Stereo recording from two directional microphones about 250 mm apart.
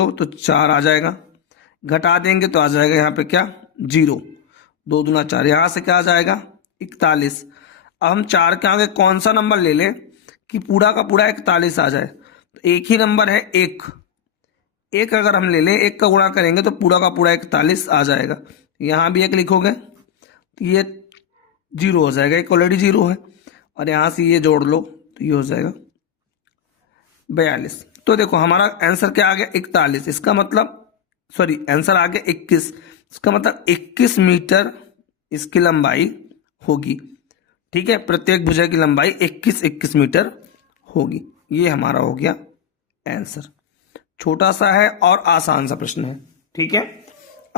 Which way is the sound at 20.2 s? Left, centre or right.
Left.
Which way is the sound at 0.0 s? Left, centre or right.
Left.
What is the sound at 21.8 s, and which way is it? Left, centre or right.
Speech, left.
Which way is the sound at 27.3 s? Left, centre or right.
Left.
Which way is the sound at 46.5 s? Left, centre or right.
Centre.